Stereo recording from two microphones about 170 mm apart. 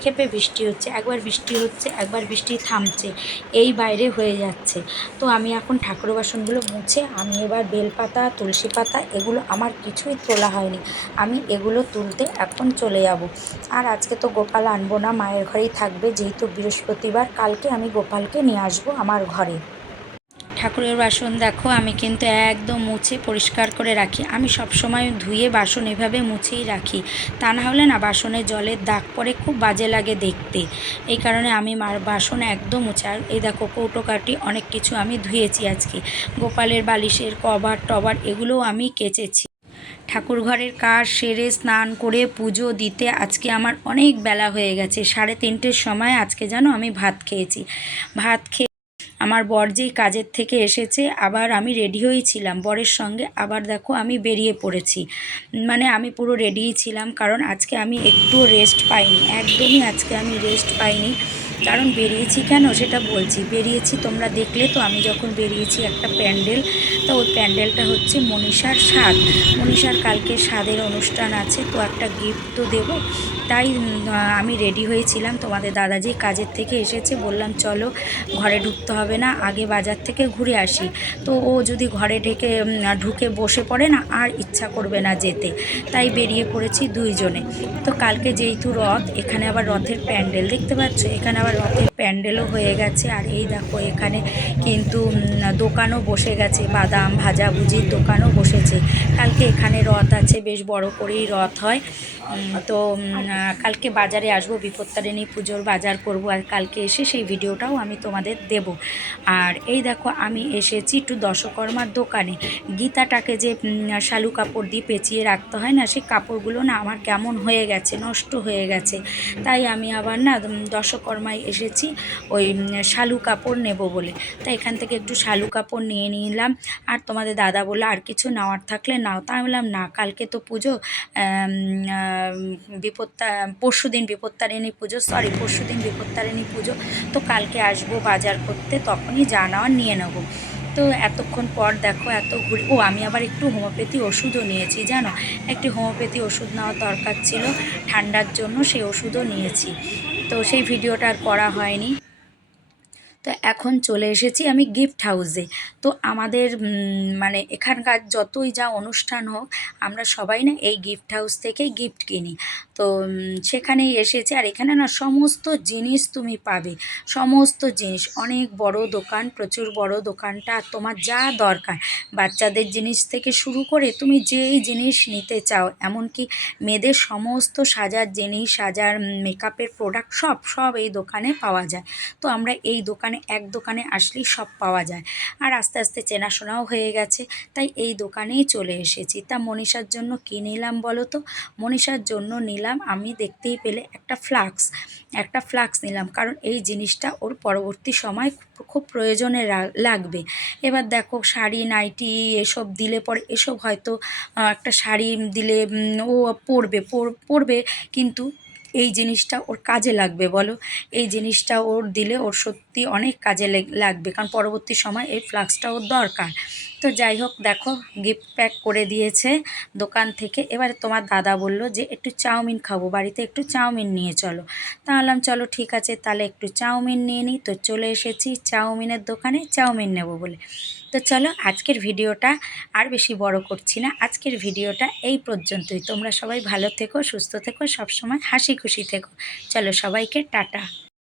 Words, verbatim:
খেপে বৃষ্টি হচ্ছে, একবার বৃষ্টি হচ্ছে একবার বৃষ্টি থামছে, এই বাইরে হয়ে যাচ্ছে। তো আমি এখন ঠাকুর বাসনগুলো মুছে আমি এবার বেলপাতা তুলসী পাতা এগুলো আমার কিছুই তোলা হয়নি, আমি এগুলো তুলতে এখন চলে যাব। আর আজকে তো গোপাল আনবো না, মায়ের ঘরেই থাকবে, যেহেতু বৃহস্পতিবার। কালকে আমি গোপালকে নিয়ে আসবো আমার ঘরে। ঠাকুরের বাসন দেখো আমি কিন্তু একদম মুছে পরিষ্কার করে রাখি। আমি সব সময় ধুয়ে বাসন এভাবে মুছেই রাখি, তা না হলে না বাসনে জলের দাগ পড়ে, খুব বাজে লাগে দেখতে। এই কারণে আমি মার বাসন একদম মুছে। আর এই দেখো কৌটো কাটি অনেক কিছু আমি ধুয়েছি আজকে, গোপালের বালিশের কভার টভার এগুলোও আমি কেচেছি। ঠাকুর ঘরের কাজ সেরে স্নান করে পুজো দিতে আজকে আমার অনেক বেলা হয়ে গেছে। সাড়ে তিনটের সময় আজকে জানো আমি ভাত খেয়েছি। ভাত খেয়ে আমার বর যেই কাজের থেকে এসেছে, আবার আমি রেডি হয়েছিলাম বরের সঙ্গে, আবার দেখো আমি বেরিয়ে পড়েছি। মানে আমি পুরো রেডিই ছিলাম, কারণ আজকে আমি একটুও রেস্ট পাইনি, একদমই আজকে আমি রেস্ট পাইনি। কারণ বেরিয়েছি কেন সেটা বলছি। বেরিয়েছি তোমরা দেখলে তো, আমি যখন বেরিয়েছি একটা প্যান্ডেল, তো ওই প্যান্ডেলটা হচ্ছে মনীষার স্বাদ। মনীষার কালকে স্বাদের অনুষ্ঠান আছে, তো একটা গিফট তো দেবো, তাই আমি রেডি হয়েছিলাম। তোমাদের দাদাজি কাজের থেকে এসেছে, বললাম চলো ঘরে ঢুকতে হবে না, আগে বাজার থেকে ঘুরে আসি। তো ও যদি ঘরে ঢেকে ঢুকে বসে পড়ে না, আর ইচ্ছা করবে না যেতে, তাই বেরিয়ে পড়েছি দুইজনে। তো কালকে যেহেতু রথ, এখানে আবার রথের প্যান্ডেল দেখতে পাচ্ছ, এখানে আবার রথের প্যান্ডেলও হয়ে গেছে। আর এই দেখো এখানে কিন্তু দোকানও বসে গেছে, বাদাম ভাজাভুজির দোকানও বসেছে। কালকে এখানে রথ আছে, বেশ বড় করেই রথ হয়। তো কালকে বাজারে আসবো, বিপত্তারিণী পুজোর বাজার করব, আর কালকে এসে সেই ভিডিওটাও আমি তোমাদের দেব। আর এই দেখো আমি এসেছি একটু দশকর্মার দোকানে। গীতাটাকে যে শালু কাপড় দিয়ে পেঁচিয়ে রাখতে হয় না, সেই কাপড়গুলো না আমার কেমন হয়ে গেছে, নষ্ট হয়ে গেছে। তাই আমি আবার না দশকর্মায় এসেছি ওই শালু কাপড় নেব বলে। তাই এখান থেকে একটু শালু কাপড় নিয়ে নিলাম। আর তোমাদের দাদা বললো আর কিছু নেওয়ার থাকলে নাও। তা আমি বললাম না, কালকে তো পুজো, বিপত্তা পরশু দিন বিপত্তারিণী পুজো, সরি পরশু দিন বিপত্তারিণী পুজো, তো কালকে আসবো বাজার করতে, তখনই যা নেওয়ার নিয়ে নেব। তো এতক্ষণ পর দেখো এত ঘুরে, ও আমি আবার একটু হোমিওপ্যাথি ওষুধও নিয়েছি জানো, একটি হোমিওপ্যাথি ওষুধ নেওয়ার দরকার ছিল ঠান্ডার জন্য, সেই ওষুধও নিয়েছি। তো সেই ভিডিওটা আর করা হয়নি। তো এখন চলে এসেছি আমি গিফট হাউসে। তো আমাদের মানে এখানকার যতই যা অনুষ্ঠান হোক, আমরা সবাই না এই গিফট হাউস থেকেই গিফট কিনি। তো সেখানেই এসেছি। আর এখানে না সমস্ত জিনিস তুমি পাবে, সমস্ত জিনিস, অনেক বড় দোকান, প্রচুর বড় দোকানটা। আর তোমার যা দরকার, বাচ্চাদের জিনিস থেকে শুরু করে তুমি যেই জিনিস নিতে চাও, এমনকি মেয়েদের সমস্ত সাজার জিনিস, সাজার মেকআপের প্রোডাক্ট সব সব এই দোকানে পাওয়া যায়। তো আমরা এই দোকানে এক দোকানে আসলেই সব পাওয়া যায়। আর আস্তে আস্তে চেনাশোনাও হয়ে গেছে, তাই এই দোকানেই চলে এসেছি। তা মনীষার জন্য কী নিলাম বলো তো? মনীষার জন্য নিলাম আমি, দেখতেই পেলে, একটা ফ্লাক্স একটা ফ্লাক্স নিলাম, কারণ এই জিনিসটা ওর পরবর্তী সময় খুব প্রয়োজনে লাগবে। এবার দেখো শাড়ি নাইটি এসব দিলে পরে, এসব হয়তো একটা শাড়ি দিলে ও পরবে পরবে কিন্তু এই জিনিসটা ওর কাজে লাগবে বলো, এই জিনিসটা ওর দিলে ওর সত্যি অনেক কাজে লাগবে, কারণ পরবর্তী সময় এই ফ্লাক্সটা ওর দরকার। তো যাই হোক দেখো গিফট প্যাক করে দিয়েছে দোকান থেকে। এবারে তোমার দাদা বলল যে একটু চাউমিন খাবো, বাড়িতে একটু চাউমিন নিয়ে চলো। তা বললাম চলো ঠিক আছে, তাহলে একটু চাউমিন নিয়ে নিই। তো চলে এসেছি চাউমিনের দোকানে, চাউমিন নেব বলে। তো চলো আজকের ভিডিওটা আর বেশি বড় করছি না, আজকের ভিডিওটা এই পর্যন্তই। তোমরা সবাই ভালো থেকো, সুস্থ থেকো, সবসময় হাসি খুশি থেকো। চলো সবাইকে টাটা।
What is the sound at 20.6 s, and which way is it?
Speech, 5° left (ahead or behind).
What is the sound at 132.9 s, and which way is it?
Speech, 10° left (ahead or behind).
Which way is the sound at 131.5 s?
10° left (ahead or behind).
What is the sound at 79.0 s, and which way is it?
Speech, 10° left (ahead or behind).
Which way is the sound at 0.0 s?
5° left (ahead or behind).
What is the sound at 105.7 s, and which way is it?
Speech, 10° left (ahead or behind).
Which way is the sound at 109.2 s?
10° left (ahead or behind).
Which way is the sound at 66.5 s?
15° left (ahead or behind).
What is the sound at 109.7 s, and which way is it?
A woman's voice, 10° left (ahead or behind).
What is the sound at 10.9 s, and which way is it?
Speech, 20° left (ahead or behind).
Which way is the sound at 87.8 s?
10° left (ahead or behind).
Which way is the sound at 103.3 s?
10° left (ahead or behind).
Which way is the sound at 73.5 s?
10° left (ahead or behind).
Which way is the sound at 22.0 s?
5° left (ahead or behind).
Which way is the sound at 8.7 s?
20° left (ahead or behind).